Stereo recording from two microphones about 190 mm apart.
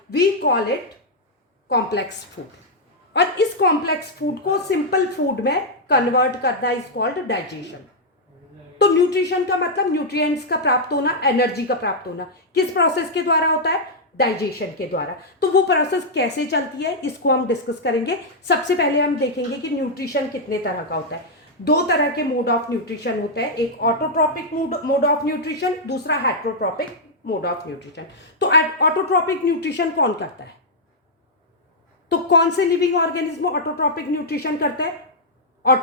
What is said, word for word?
We call it complex food, और इस complex food को सिंपल फूड में कन्वर्ट करना इज कॉल्ड डाइजेशन। तो न्यूट्रिशन का मतलब न्यूट्रिएंट्स का प्राप्त होना, एनर्जी का प्राप्त होना, किस प्रोसेस के द्वारा होता है? डाइजेशन के द्वारा। तो वो प्रोसेस कैसे चलती है इसको हम डिस्कस करेंगे। सबसे पहले हम देखेंगे कि न्यूट्रिशन कितने तरह का होता है। दो तरह के मोड ऑफ न्यूट्रिशन होते हैं, एक ऑटोट्रॉपिक मोड ऑफ न्यूट्रिशन, दूसरा हेटेरोट्रॉपिक मोड ऑफ न्यूट्रिशन। तो ऑटोट्रॉपिक न्यूट्रिशन कौन करता है? तो कौन से लिविंग ऑर्गेनिज्म ऑटोट्रॉपिक न्यूट्रिशन करते हैं?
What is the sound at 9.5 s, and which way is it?
A woman's voice, 60° left (ahead or behind).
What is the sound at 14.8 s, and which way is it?
A woman's voice, 55° left (ahead or behind).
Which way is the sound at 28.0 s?
70° left (ahead or behind).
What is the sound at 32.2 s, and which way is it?
A woman's voice, 65° left (ahead or behind).